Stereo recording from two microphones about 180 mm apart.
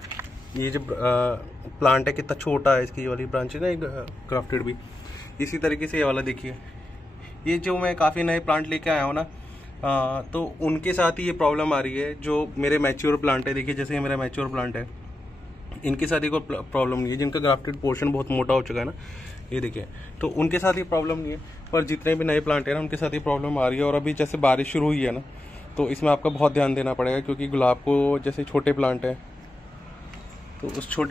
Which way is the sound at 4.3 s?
20° left (ahead or behind).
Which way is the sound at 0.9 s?
10° left (ahead or behind).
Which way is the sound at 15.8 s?
5° left (ahead or behind).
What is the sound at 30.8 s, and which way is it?
A man's voice, 10° left (ahead or behind).